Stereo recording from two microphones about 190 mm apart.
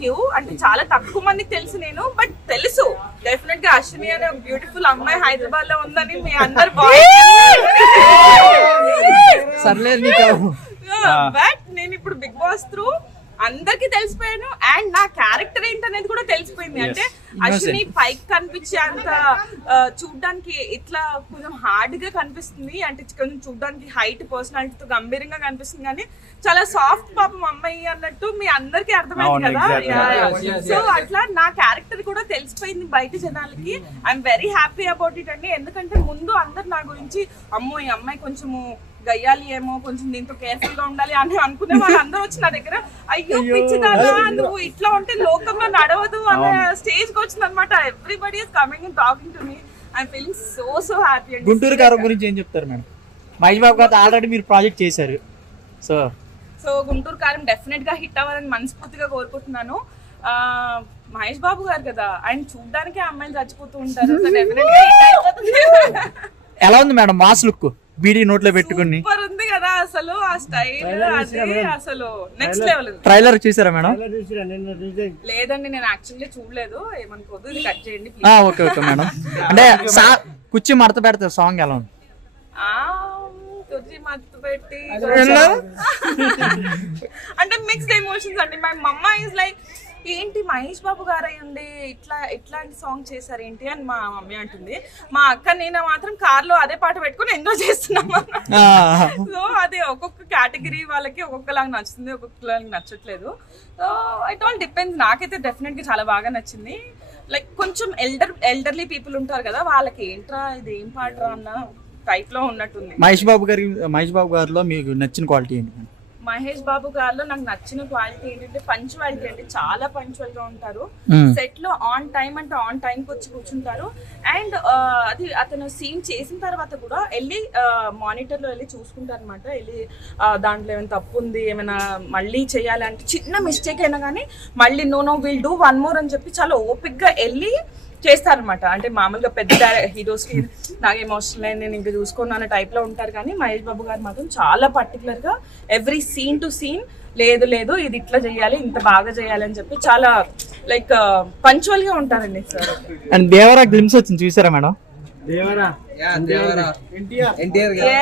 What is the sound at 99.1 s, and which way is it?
A woman's voice, 5° left (ahead or behind).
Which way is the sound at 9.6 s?
50° right (ahead or behind).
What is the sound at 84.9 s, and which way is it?
Speech, 60° right (ahead or behind).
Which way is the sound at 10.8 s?
Centre (ahead or behind).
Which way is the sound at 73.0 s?
55° right (ahead or behind).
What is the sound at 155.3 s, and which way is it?
Speech, 60° left (ahead or behind).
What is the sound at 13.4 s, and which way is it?
A woman's voice, centre (ahead or behind).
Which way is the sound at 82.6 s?
5° left (ahead or behind).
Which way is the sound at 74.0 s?
50° left (ahead or behind).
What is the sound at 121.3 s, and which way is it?
Speech, 5° left (ahead or behind).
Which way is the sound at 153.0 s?
45° right (ahead or behind).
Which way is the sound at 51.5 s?
50° right (ahead or behind).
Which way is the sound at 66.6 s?
55° right (ahead or behind).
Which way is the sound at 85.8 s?
Centre (ahead or behind).